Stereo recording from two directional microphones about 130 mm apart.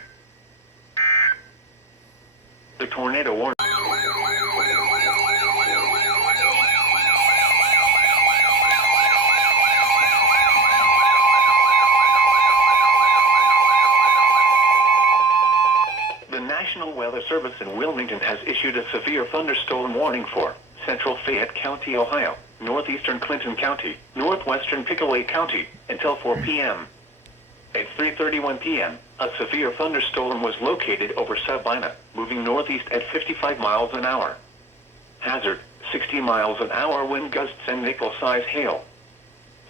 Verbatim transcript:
The tornado warning. The National Weather Service in Wilmington has issued a severe thunderstorm warning for Central Fayette County, Ohio, northeastern Clinton County, northwestern Pickaway County, until four p m At three thirty-one p m, a severe thunderstorm was located over Sabina, moving northeast at fifty-five miles an hour. Hazard, sixty miles an hour wind gusts and nickel-size hail.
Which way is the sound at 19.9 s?
20° left (ahead or behind).